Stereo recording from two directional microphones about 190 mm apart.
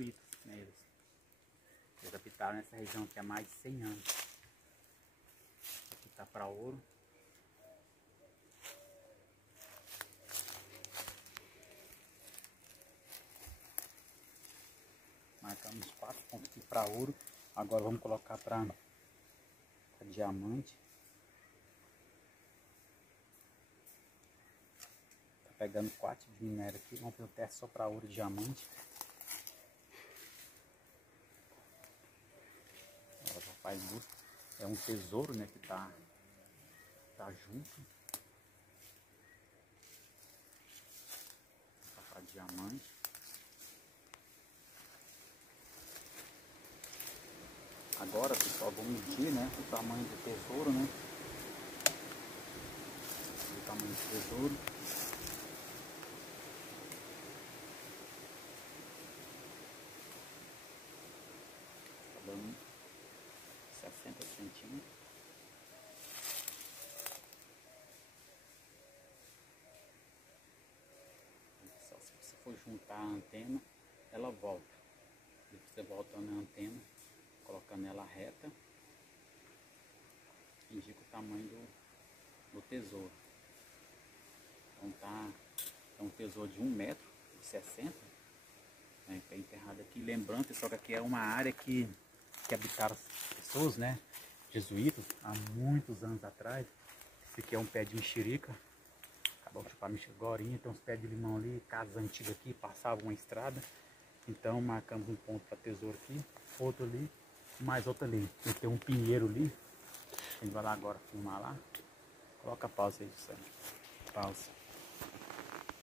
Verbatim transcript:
neles. Eles habitaram nessa região aqui há mais de cem anos. Aqui tá para ouro. Marcamos quatro pontos aqui para ouro. Agora vamos colocar para diamante. Tá pegando quatro de minério aqui. Vamos fazer o teste só para ouro e diamante. Agora já faz duas. É um tesouro, né, que tá, tá junto. Tá para diamante. Agora, pessoal, vou medir, né, o tamanho do tesouro, né? O tamanho do tesouro. Tá dando sessenta centímetros. Só se você for juntar a antena, ela volta. E você voltando a antena, colocando ela reta, indica o tamanho do, do tesouro. Então tá, é um tesouro de um metro e sessenta, né, que é enterrado aqui. Lembrando, pessoal, que aqui é uma área que, que habitaram as pessoas, né, jesuítas, há muitos anos atrás. Esse aqui é um pé de mexerica, acabou de chupar mexerica agora. Tem uns pés de limão ali, casas antigas aqui, passavam uma estrada. Então marcamos um ponto para tesouro aqui, outro ali, mais outra ali. Tem um pinheiro ali. A gente vai lá agora filmar lá. Coloca a pausa aí, Sérgio. Pausa.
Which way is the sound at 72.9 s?
Centre (ahead or behind).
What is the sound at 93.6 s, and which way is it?
Speech, 30° left (ahead or behind).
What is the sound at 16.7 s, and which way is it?
Speech, 15° left (ahead or behind).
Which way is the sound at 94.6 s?
40° left (ahead or behind).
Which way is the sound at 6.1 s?
Centre (ahead or behind).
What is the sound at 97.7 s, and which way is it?
Speech, 15° left (ahead or behind).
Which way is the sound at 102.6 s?
10° left (ahead or behind).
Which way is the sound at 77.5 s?
Centre (ahead or behind).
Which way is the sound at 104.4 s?
5° left (ahead or behind).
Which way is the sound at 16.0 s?
10° left (ahead or behind).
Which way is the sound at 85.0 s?
Centre (ahead or behind).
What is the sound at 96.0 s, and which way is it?
Speech, centre (ahead or behind).